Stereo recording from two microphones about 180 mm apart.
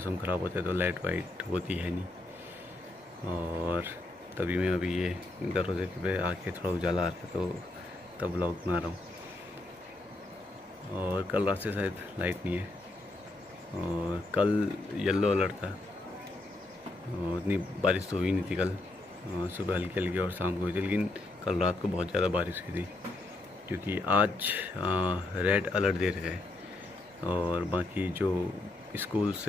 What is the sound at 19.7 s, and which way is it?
Speech, 10° right (ahead or behind).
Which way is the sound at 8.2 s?
10° right (ahead or behind).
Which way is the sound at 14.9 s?
5° right (ahead or behind).